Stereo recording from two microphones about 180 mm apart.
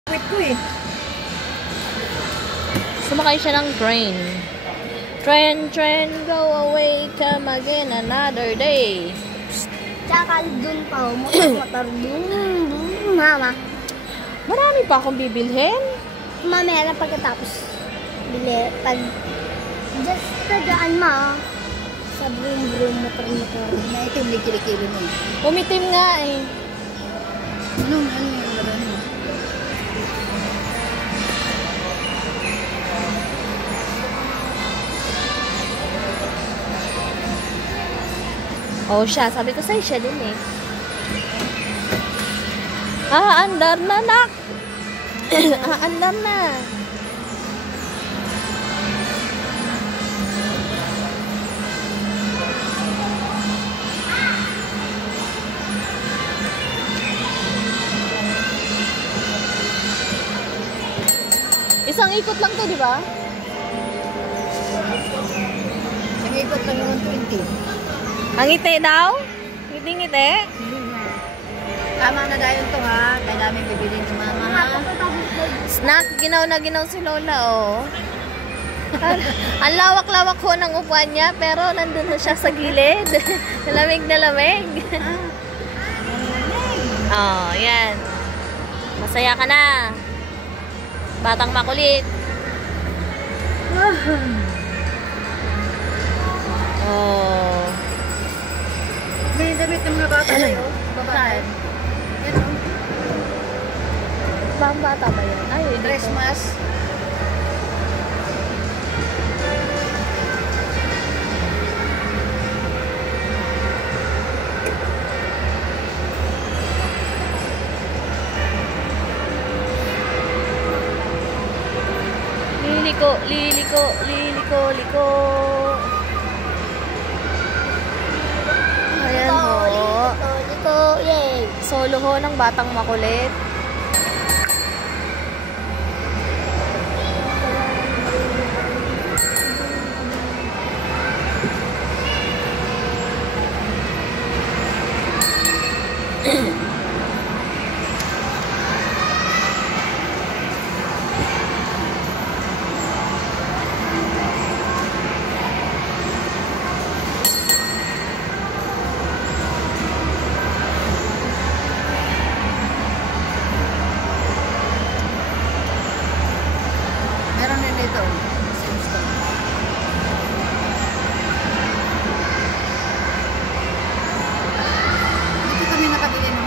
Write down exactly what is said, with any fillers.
Wait ko eh. Sumakay siya ng train. Train, train, go away, come again another day. Tsaka dun pa, motor-motor dun, mama. Marami pa akong bibilhin. Mamaya na pagkatapos. Bili, pag, just tagaan ma. Sa broom-broom, motor-motor. Naitim ni kilikili mo. Umitim nga eh. Anong, ano yung marami mo? Oh, siya. Sabi ko sa'yo, siya din eh. Ah, andar na, nak! Ah, andar na! Isang ikot lang to, di ba? Isang ikot lang naman twenty. Ang ngiti daw? Ngiti-ngiti? Tama na dahil ito ha. Kaya namin bibilin ni mama ha. Snack, ginaw na ginaw si Lola oh. Ang lawak-lawak ko ng upuan niya pero nandun na siya sa gilid. Nalamig na lamig. Oh, yan. Masaya ka na. Batang makulit. Oh. May damit ng mga bata na yun. Babae. Yan o. Bang bata ba yan? Ay, dress mask. Liliko, liliko, liliko, liko. Ayan ho. Liko, liko, yay. Solo ho ng batang makulit.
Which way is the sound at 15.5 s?
35° left (ahead or behind).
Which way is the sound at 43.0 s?
5° left (ahead or behind).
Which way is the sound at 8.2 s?
5° left (ahead or behind).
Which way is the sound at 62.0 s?
20° left (ahead or behind).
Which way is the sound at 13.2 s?
15° left (ahead or behind).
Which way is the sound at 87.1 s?
Centre (ahead or behind).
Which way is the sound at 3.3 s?
5° left (ahead or behind).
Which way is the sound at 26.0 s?
35° left (ahead or behind).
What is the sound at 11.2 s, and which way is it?
A woman's voice, 20° left (ahead or behind).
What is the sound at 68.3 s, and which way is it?
Speech, 10° right (ahead or behind).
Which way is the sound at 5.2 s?
5° left (ahead or behind).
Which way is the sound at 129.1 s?
20° right (ahead or behind).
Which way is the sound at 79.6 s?
10° right (ahead or behind).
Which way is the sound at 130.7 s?
30° right (ahead or behind).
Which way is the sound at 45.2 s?
10° left (ahead or behind).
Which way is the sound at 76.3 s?
10° right (ahead or behind).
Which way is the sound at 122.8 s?
5° left (ahead or behind).